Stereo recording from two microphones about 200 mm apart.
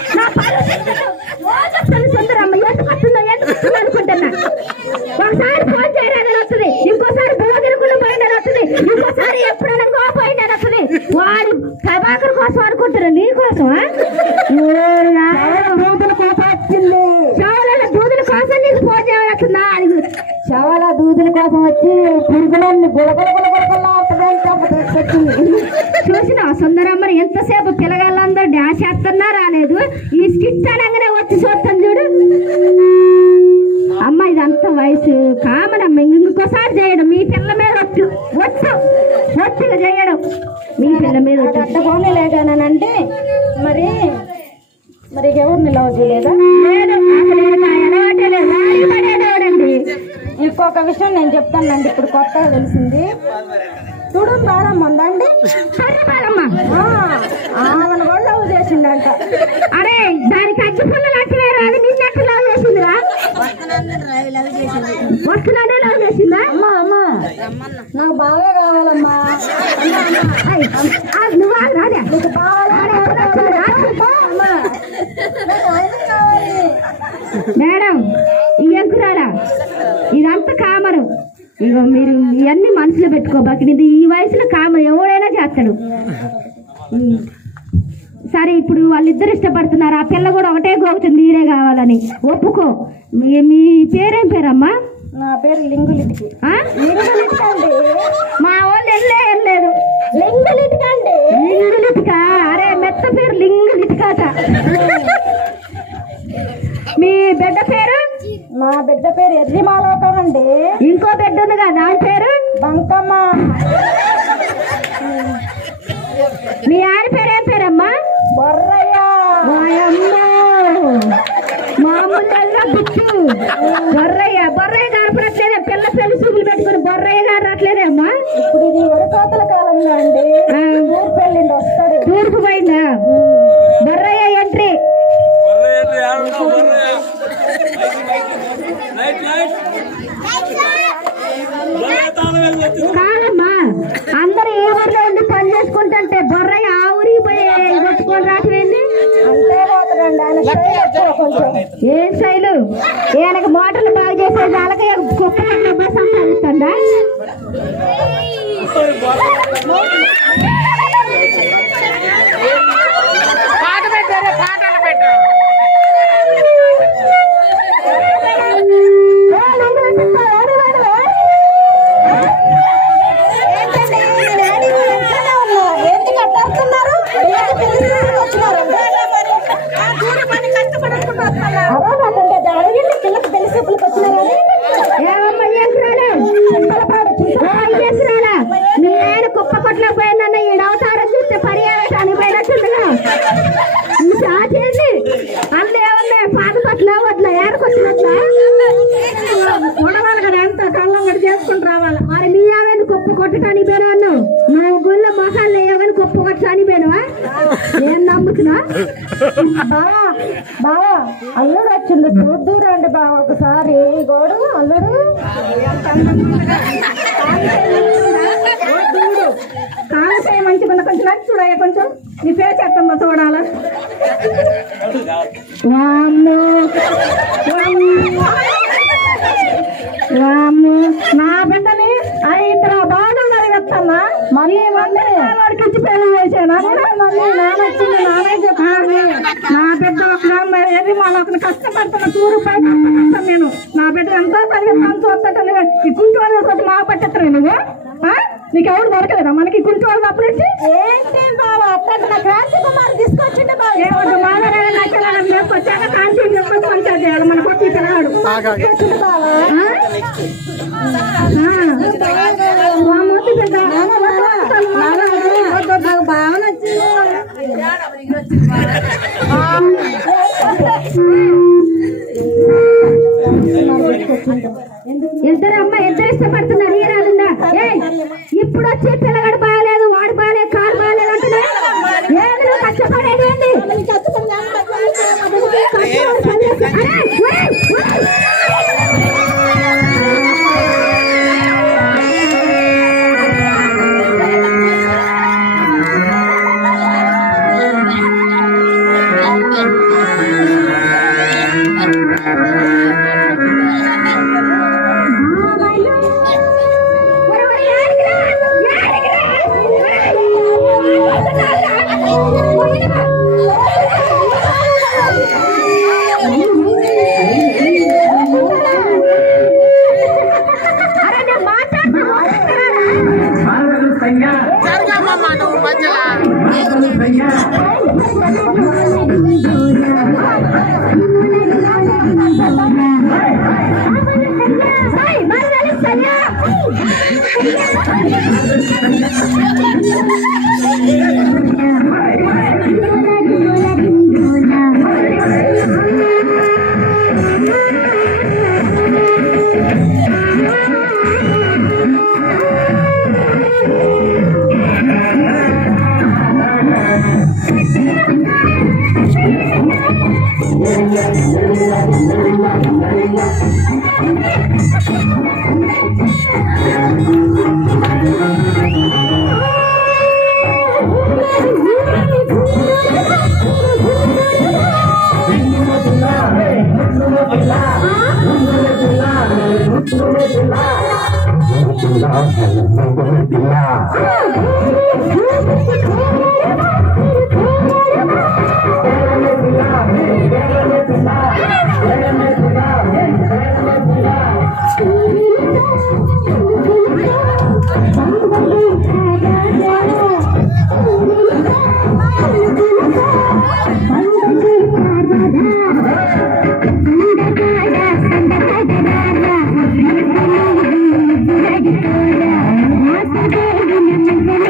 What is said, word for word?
నా పాలు సుందరమ్మ ఎంత వస్తుందో ఎంత వస్తుందో అనుకుంటున్నా. ఒకసారి ఫోన్ చేయరాదని వస్తుంది, ఇంకోసారి భోగినకుండా పోయిందని వస్తుంది, ఇంకోసారి ఎప్పుడైనా గోపోయిందని వస్తుంది. వాడు ప్రభాకర్ కోసం అనుకుంటారు, నీ కోసమా? దూదుల కోసం వచ్చింది. శవాల దూదుల కోసం నీకు ఫోన్ చేయమని వస్తుందా? శవాల దూదుల కోసం వచ్చి పురుగులన్నీ గులగుల చూసిన సుందరమ్మని ఎంతసేపు పిల్లగాళ్ళందరూ డాష్ చేస్తున్నా రాలేదు. ఈ స్టిచ్ అనగానే వచ్చి చూస్తాను చూడు. అమ్మ ఇదంతా వయసు కామన్ అమ్మ. ఇంకోసారి చేయడం మీ పిల్ల మీద వచ్చు వచ్చు వచ్చిగా చేయడం మీ పిల్ల మీద అట్ట పోనీ లేదానంటే మరి మరి ఎవరిని లవ్ చేయలేదా? లేదు అలవాటే లేదు. ఇంకొక విషయం నేను చెప్తానండి, ఇప్పుడు కొత్తగా తెలిసింది. చూడు బాలమ్మ ఉందండి, ఆమెను కూడా లవ్ చేసిందంట. అరే దానికి అచ్చి పుల్లలు అచ్చినా రాదు, నిన్నట్టు లవ్ చేసిందిరా? వస్తున్నానే లవ్ చేసిందా? అమ్మా అమ్మా నాకు బాగా కావాలమ్మా. నువ్వు రాదా నీకు మేడం ఇంకెంకురాలా? ఇదంతా కామరు. ఇగో మీరు ఇవన్నీ మనసులో పెట్టుకోబాకి. ఇది ఈ వయసులో కామన్, ఎవడైనా చేస్తాడు. సరే ఇప్పుడు వాళ్ళిద్దరు ఇష్టపడుతున్నారు, ఆ పిల్ల కూడా ఒకటే గోగుతుంది వీడే కావాలని. ఒప్పుకో. మీ పేరేం పేరమ్మా? నా పేరు లింగులిటికి. మా వాళ్ళు వెళ్ళే వెళ్ళలేదు లింగులిటిక అండి. లింగులిటిక? అరే మెత్త పేరు లింగులిటికాట. మీ బిడ్డ పేరు? మా బిడ్డ పేరు ఎర్రిమాలోకం అండి. ఇంకో బిడ్డ ఉంది కదా, దాని పేరు బంకమ్మ. మీ ఆయన పేరు ఏం పేరమ్మా? బొర్రయ్య. మామూలుగా బిట్టు బొర్రయ్య. బొర్రయ్య కనపడట్లేదే, పిల్ల పిల్ల చూపులు పెట్టుకుని బొర్రయ్య గారు రావట్లేదేమ్మా? ఇప్పుడు ఇది వరకోతల కాలంలో అండి. తూర్పు వెళ్ళిండి వస్తాడు. తూర్పు పోయిందా? బొర్రయ్య ఎంట్రీ. కాదమ్మా, అందరు ఏ ఊర్లో ఉండి పని చేసుకుంటే బొర్రయ్య ఆ ఊరికి పోయి కొట్టుకొని రాకపోయింది. ఏం స్టైలు? ఈయనకి మోటార్లు బాగా చేసే వాళ్ళకి కుక్క సంపాదిస్తుందా? బావా బావా అల్లుడు వచ్చింది, చూద్దురండి బావ ఒకసారి. గోడు అల్లుడు ఆలస్యం మంచిగా ఉన్న కొంచెం నచ్చి చూడయ్యా కొంచెం నీ ఫేస్ ఎట్టమ్మా చూడాల నా బిడ్డని హైదరాబాద్ జరిగేస్తానా మళ్ళీ మళ్ళీ వాడికి ఇచ్చి పెళ్లి చేశాను మళ్ళీ నానొచ్చింది నానే చెప్పాను నా బిడ్డ ఒక ఏది మన ఒకరిని కష్టపడుతున్న తూరు పైన నేను నా బిడ్డ ఎంతో చదివిస్తాను చూస్తాను ఈ కుంటి వాళ్ళు కొంచెం మాకు పట్టేస్తాను నువ్వు నీకు ఎవరు దొరకలేదా మనకి కుంటి వాళ్ళు అప్పుడు కాంతికుమార్ తీసుకొచ్చింది తీసుకొచ్చాక కాంతి చెప్పొచ్చి మంచిగా చేయాలి మన కొట్టి పిల్లవాడు బాగా నచ్చింది ఇద్దరు అమ్మ ఇద్దరు ఇష్టపడుతున్నారు ఈ రాదుందా ఇప్పుడు వచ్చి పిల్లగాడు బాగాలేదు వాడు బాగాలేదు కాలు బాగాలేదు అంటున్నా ఏది నువ్వు కష్టపడేది ఏంటి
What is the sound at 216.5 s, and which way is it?
Speech, 45° right (ahead or behind).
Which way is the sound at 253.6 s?
50° left (ahead or behind).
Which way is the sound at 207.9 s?
60° left (ahead or behind).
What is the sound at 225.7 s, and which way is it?
A woman's voice, 55° left (ahead or behind).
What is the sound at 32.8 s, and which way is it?
Wind instrument, 50° left (ahead or behind).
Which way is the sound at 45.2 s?
55° left (ahead or behind).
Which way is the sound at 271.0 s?
55° left (ahead or behind).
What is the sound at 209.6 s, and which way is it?
A woman's voice, 60° left (ahead or behind).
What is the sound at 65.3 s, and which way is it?
A woman's voice, 60° left (ahead or behind).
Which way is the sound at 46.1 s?
50° left (ahead or behind).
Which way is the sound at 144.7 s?
30° left (ahead or behind).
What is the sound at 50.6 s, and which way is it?
A woman's voice, 45° left (ahead or behind).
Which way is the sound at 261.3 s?
35° left (ahead or behind).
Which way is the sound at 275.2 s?
50° left (ahead or behind).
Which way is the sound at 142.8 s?
60° right (ahead or behind).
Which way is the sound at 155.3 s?
45° right (ahead or behind).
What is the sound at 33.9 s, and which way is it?
A woman's voice, 45° left (ahead or behind).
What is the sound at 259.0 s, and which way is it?
Speech, 50° left (ahead or behind).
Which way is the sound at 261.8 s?
35° left (ahead or behind).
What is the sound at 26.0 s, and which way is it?
A woman's voice, 50° left (ahead or behind).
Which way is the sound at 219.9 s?
55° left (ahead or behind).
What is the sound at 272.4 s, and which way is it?
Music, 55° left (ahead or behind).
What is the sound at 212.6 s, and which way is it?
A woman's voice, 60° left (ahead or behind).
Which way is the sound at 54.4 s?
55° left (ahead or behind).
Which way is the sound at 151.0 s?
40° left (ahead or behind).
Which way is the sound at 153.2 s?
35° left (ahead or behind).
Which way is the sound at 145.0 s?
45° left (ahead or behind).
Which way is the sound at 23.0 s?
50° left (ahead or behind).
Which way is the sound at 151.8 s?
60° left (ahead or behind).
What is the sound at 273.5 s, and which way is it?
Music, 35° left (ahead or behind).